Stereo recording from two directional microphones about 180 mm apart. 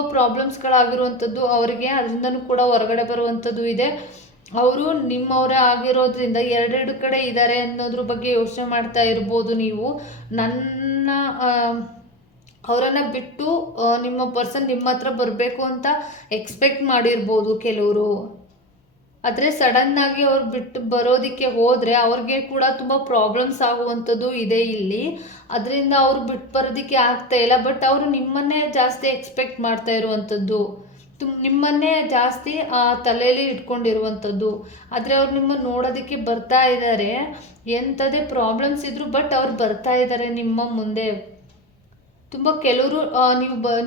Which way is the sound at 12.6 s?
40° left (ahead or behind).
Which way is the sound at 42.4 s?
40° left (ahead or behind).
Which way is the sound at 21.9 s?
40° left (ahead or behind).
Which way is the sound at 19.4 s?
45° left (ahead or behind).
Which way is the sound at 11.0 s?
45° left (ahead or behind).